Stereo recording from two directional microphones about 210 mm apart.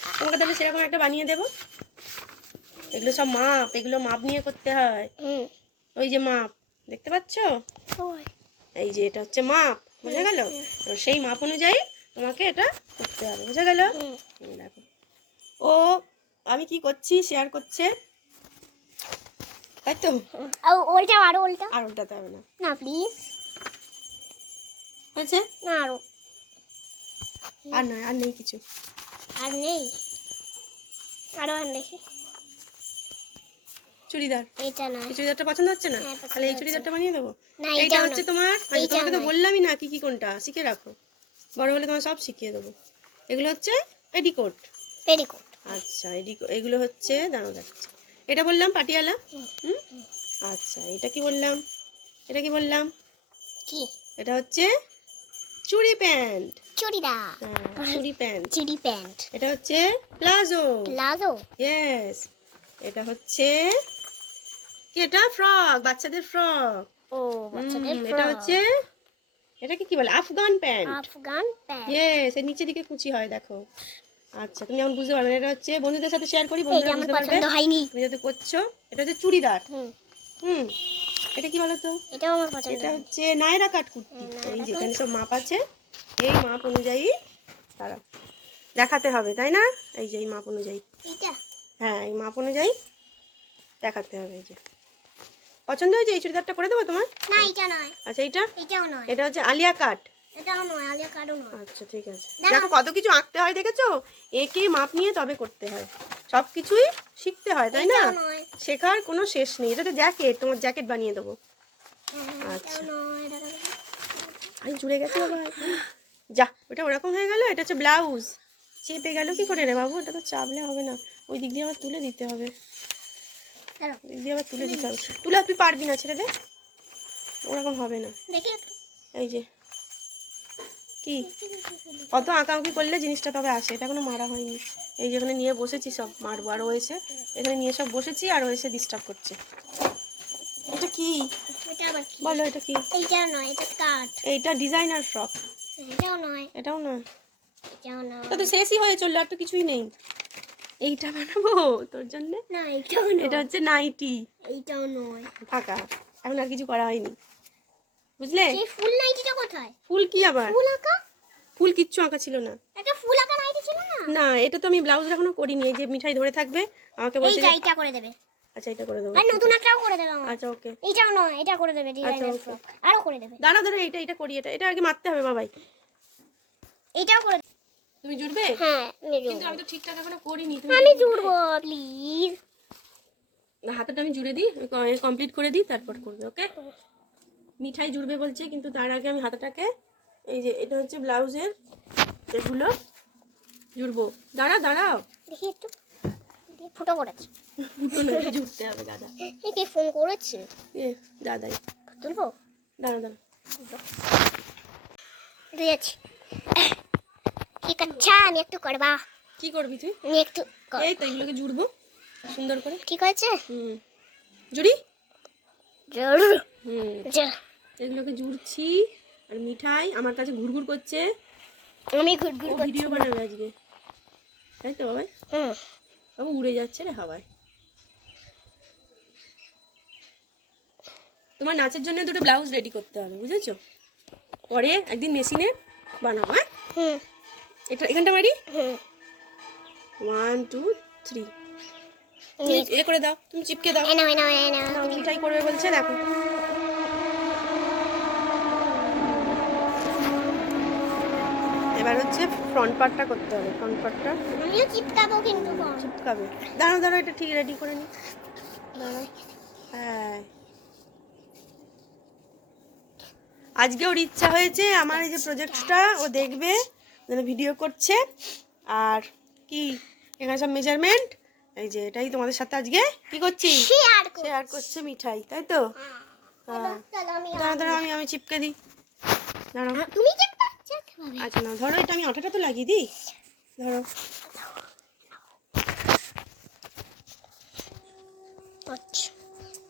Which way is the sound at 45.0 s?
5° right (ahead or behind).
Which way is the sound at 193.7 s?
50° right (ahead or behind).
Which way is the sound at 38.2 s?
45° left (ahead or behind).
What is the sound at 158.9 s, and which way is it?
A woman's voice, 55° right (ahead or behind).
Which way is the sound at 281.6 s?
25° right (ahead or behind).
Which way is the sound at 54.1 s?
45° left (ahead or behind).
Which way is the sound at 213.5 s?
50° right (ahead or behind).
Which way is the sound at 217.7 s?
60° right (ahead or behind).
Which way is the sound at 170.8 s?
45° right (ahead or behind).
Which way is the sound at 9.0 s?
20° left (ahead or behind).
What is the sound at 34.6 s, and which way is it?
Speech, 5° left (ahead or behind).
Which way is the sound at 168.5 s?
15° left (ahead or behind).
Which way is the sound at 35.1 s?
45° left (ahead or behind).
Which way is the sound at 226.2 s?
55° right (ahead or behind).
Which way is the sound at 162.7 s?
55° right (ahead or behind).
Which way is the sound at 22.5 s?
10° right (ahead or behind).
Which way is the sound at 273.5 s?
50° left (ahead or behind).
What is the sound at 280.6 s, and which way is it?
Dog, 40° left (ahead or behind).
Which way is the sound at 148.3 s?
25° right (ahead or behind).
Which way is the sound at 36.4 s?
50° left (ahead or behind).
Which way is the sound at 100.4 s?
60° right (ahead or behind).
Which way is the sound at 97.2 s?
60° right (ahead or behind).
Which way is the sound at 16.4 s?
45° left (ahead or behind).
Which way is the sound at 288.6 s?
Centre (ahead or behind).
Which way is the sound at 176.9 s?
60° right (ahead or behind).